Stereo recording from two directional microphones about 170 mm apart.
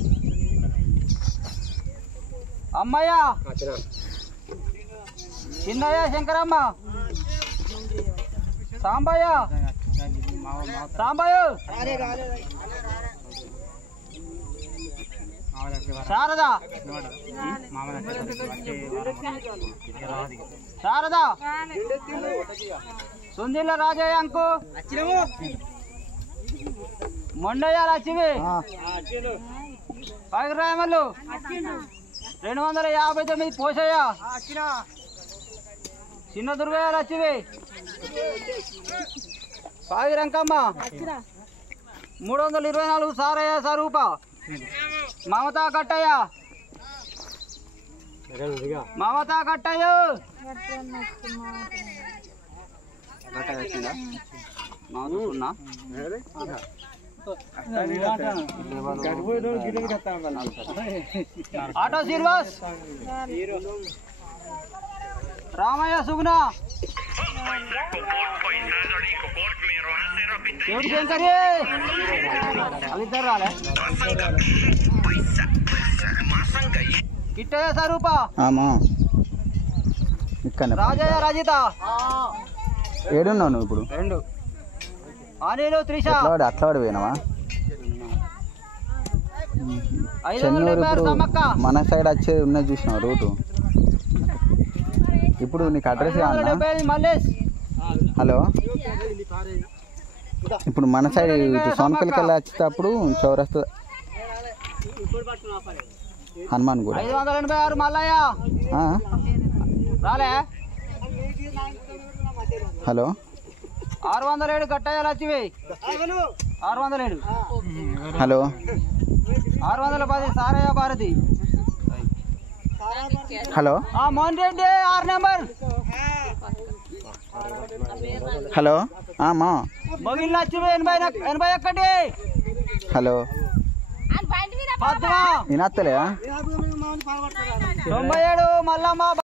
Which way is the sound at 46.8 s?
60° right (ahead or behind).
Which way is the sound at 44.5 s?
60° right (ahead or behind).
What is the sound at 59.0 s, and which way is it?
Speech, 40° left (ahead or behind).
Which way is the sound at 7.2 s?
50° right (ahead or behind).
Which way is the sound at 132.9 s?
20° right (ahead or behind).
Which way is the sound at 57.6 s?
35° left (ahead or behind).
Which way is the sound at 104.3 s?
50° right (ahead or behind).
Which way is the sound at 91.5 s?
35° right (ahead or behind).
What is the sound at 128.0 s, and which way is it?
Speech, 35° right (ahead or behind).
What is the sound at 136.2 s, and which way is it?
Speech, 50° right (ahead or behind).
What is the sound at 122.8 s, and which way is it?
Speech, 30° right (ahead or behind).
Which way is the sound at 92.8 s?
30° right (ahead or behind).